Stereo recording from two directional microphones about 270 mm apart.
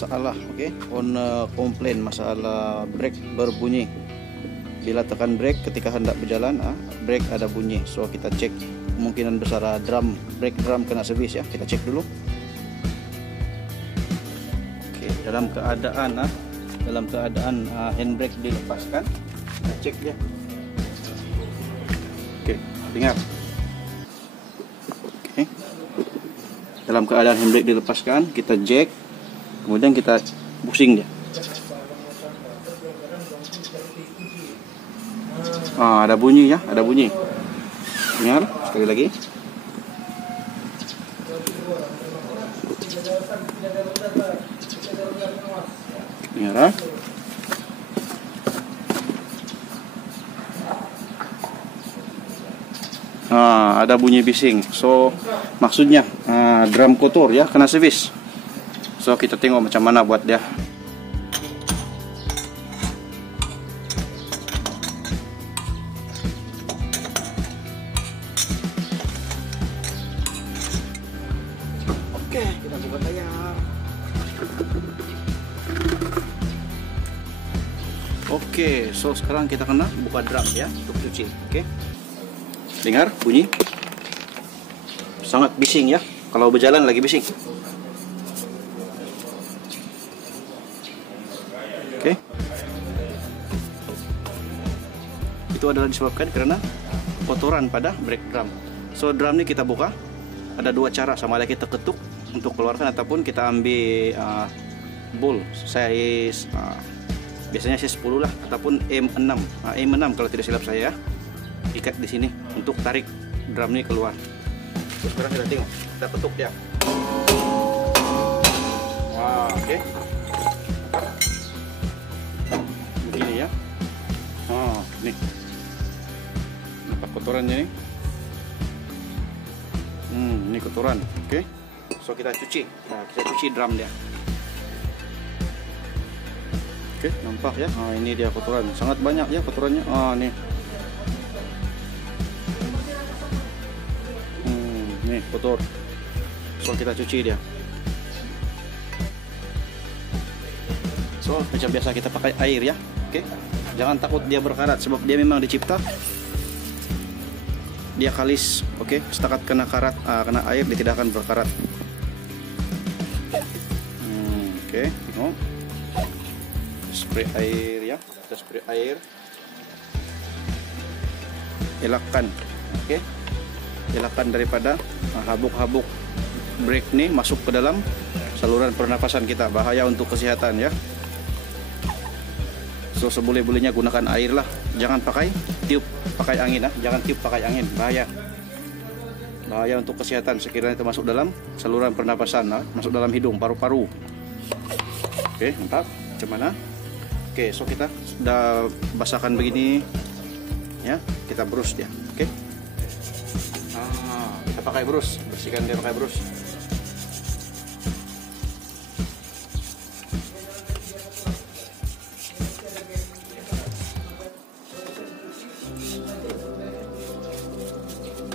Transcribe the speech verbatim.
Masalah, oke, okay? On uh, komplain masalah brake berbunyi. Bila tekan brake ketika hendak berjalan, ah, brake ada bunyi. So kita cek, kemungkinan besar drum, brake drum kena servis ya. Kita cek dulu. Oke, okay, dalam keadaan, ah, dalam keadaan uh, handbrake dilepaskan, kita cek dia. Oke, okay, dengar. Oke, okay. Dalam keadaan handbrake dilepaskan, kita jack. Kemudian kita pusing dia. Ah, ada bunyi ya, ada bunyi. Dengar sekali lagi. Dengar. Ah. Ah, ada bunyi bising. So maksudnya ah, drum kotor ya, kena servis. So kita tengok macam mana buat dia. Oke, kita buka layar. Oke, so sekarang kita kena buka drum ya untuk cuci. Oke. Dengar bunyi? Sangat bising ya. Kalau berjalan lagi bising. Oke, okay. Itu adalah disebabkan karena kotoran pada brake drum. So drum ini kita buka, ada dua cara, sama ada kita ketuk untuk keluarkan ataupun kita ambil uh, bowl size uh, biasanya size sepuluh lah ataupun M enam, uh, M enam kalau tidak silap saya, ikat di sini untuk tarik drum ini keluar. So, sekarang kita tengok, kita ketuk dia. Wah, oke. Okay. Begini ya. Oh, nih. Nampak kotorannya nih. Hmm, ini kotoran. Oke. Okay. So kita cuci. Nah, kita cuci drum dia. Oke, okay, nampak ya. Ah, ini dia kotoran. Sangat banyak ya kotorannya. Ah, nih. Hmm, nih kotor. So kita cuci dia. So macam biasa kita pakai air ya. Oke, okay. Jangan takut dia berkarat sebab dia memang dicipta dia kalis. Oke, okay. Setakat kena karat, uh, kena air dia tidak akan berkarat. Hmm, oke, okay. Tengok. Spray air ya, kita spray air. Elakkan, oke, okay. Elakkan daripada habuk-habuk uh, brake nih masuk ke dalam saluran pernapasan kita, bahaya untuk kesehatan ya. So seboleh-bolehnya gunakan air lah, jangan pakai tiup pakai angin ah, jangan tiup pakai angin, bahaya, bahaya untuk kesehatan sekiranya itu masuk dalam saluran pernapasan, ah, masuk dalam hidung, paru-paru. Oke, mantap. Macam mana? Oke, so kita sudah basahkan begini, ya, kita brus dia. Oke, ah, kita pakai brus, bersihkan dia pakai brus.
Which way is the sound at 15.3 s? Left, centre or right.
Centre.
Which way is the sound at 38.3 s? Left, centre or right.
Left.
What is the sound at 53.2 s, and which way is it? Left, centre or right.
Speech, centre.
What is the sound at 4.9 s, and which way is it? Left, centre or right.
Speech, centre.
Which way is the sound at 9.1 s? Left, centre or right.
Centre.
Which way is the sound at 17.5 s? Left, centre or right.
Left.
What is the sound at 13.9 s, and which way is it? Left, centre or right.
Music, centre.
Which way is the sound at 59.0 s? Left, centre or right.
Centre.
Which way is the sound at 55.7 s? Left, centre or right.
Left.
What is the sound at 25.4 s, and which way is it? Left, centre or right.
Speech, centre.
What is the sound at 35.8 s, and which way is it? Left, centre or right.
Speech, centre.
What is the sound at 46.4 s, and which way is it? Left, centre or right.
Speech, left.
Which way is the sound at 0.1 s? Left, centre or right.
Centre.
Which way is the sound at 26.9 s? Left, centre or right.
Centre.